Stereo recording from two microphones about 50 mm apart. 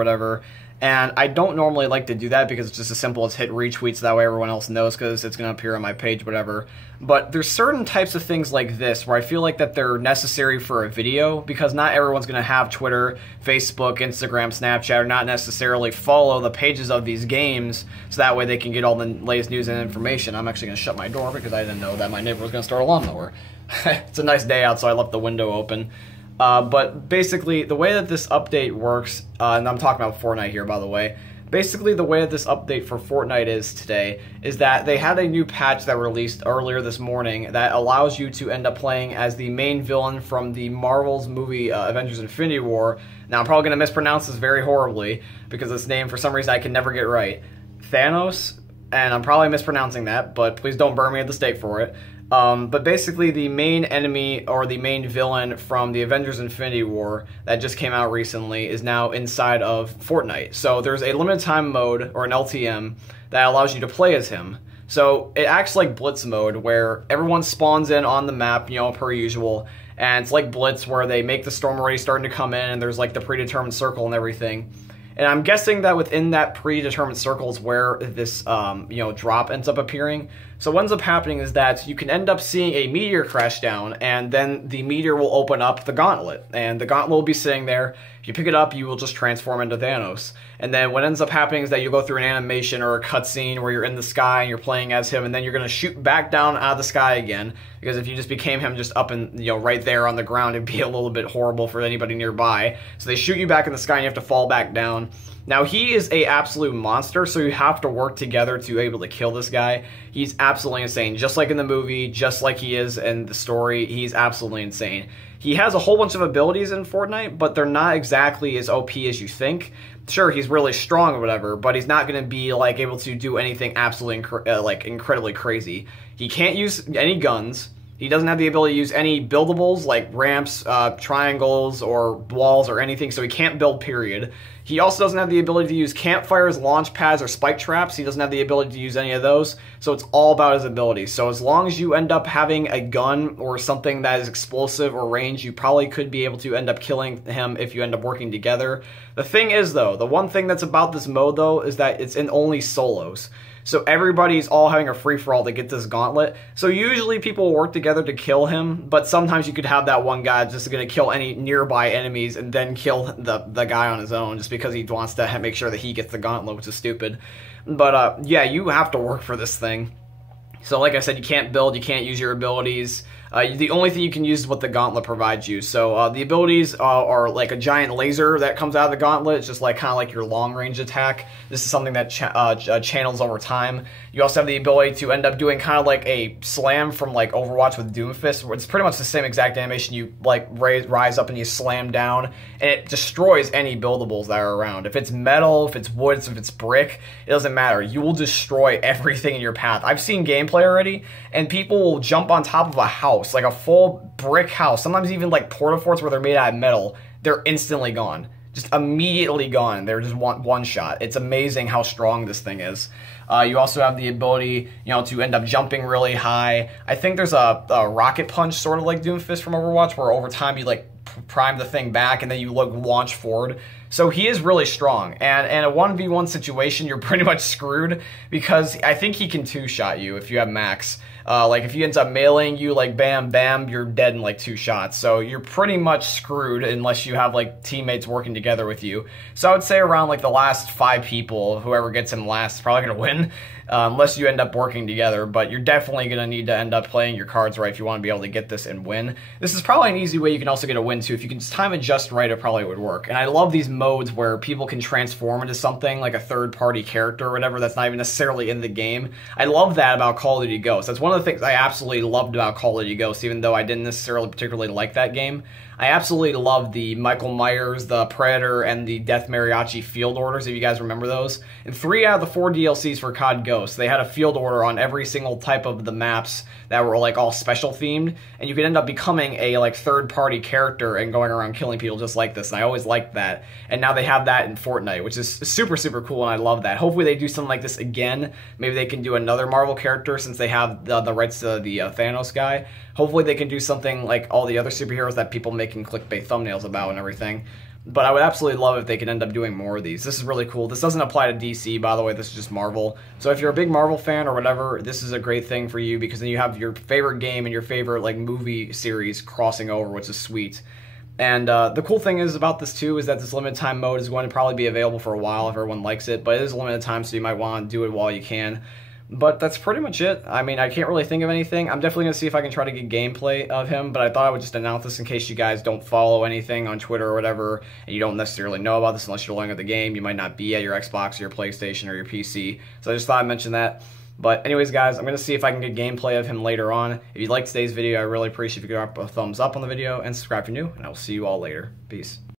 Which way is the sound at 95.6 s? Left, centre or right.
Centre.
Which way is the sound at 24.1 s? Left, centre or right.
Left.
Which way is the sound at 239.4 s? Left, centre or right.
Left.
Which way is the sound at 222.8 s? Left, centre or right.
Centre.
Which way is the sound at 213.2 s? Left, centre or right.
Left.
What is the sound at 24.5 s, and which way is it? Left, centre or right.
Speech, left.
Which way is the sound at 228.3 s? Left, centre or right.
Left.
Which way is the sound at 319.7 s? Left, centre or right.
Left.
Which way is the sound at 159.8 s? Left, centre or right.
Centre.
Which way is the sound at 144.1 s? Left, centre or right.
Centre.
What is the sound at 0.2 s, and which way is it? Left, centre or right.
Speech, centre.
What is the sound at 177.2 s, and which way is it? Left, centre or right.
Speech, centre.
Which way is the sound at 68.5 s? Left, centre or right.
Centre.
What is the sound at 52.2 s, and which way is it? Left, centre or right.
Speech, left.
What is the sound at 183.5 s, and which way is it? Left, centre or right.
Speech, left.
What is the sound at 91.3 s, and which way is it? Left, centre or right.
Speech, centre.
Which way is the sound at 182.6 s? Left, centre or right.
Centre.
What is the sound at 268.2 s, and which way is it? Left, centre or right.
Speech, centre.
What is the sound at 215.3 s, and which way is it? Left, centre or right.
Speech, left.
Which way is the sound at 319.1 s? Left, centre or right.
Left.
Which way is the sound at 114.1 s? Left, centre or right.
Left.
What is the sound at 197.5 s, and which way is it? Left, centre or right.
Speech, left.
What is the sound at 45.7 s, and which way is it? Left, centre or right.
Speech, left.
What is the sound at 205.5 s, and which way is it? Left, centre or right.
Speech, left.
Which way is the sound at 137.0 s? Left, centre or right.
Centre.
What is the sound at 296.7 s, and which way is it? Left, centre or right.
Speech, centre.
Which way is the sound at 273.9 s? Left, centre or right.
Left.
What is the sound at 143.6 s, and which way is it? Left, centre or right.
Speech, left.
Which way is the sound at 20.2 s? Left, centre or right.
Left.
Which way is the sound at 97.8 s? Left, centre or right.
Left.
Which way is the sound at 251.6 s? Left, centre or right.
Centre.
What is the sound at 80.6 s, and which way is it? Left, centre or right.
Speech, left.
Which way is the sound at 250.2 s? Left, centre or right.
Centre.